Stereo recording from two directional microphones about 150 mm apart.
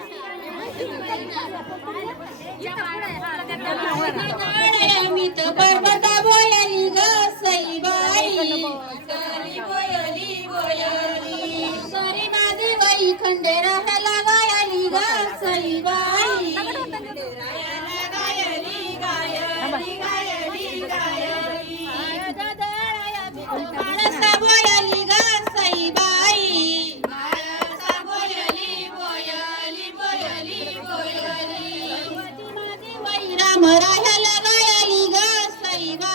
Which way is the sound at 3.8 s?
35° right (ahead or behind).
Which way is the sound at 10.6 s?
40° right (ahead or behind).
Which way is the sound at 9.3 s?
35° right (ahead or behind).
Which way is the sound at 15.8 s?
35° right (ahead or behind).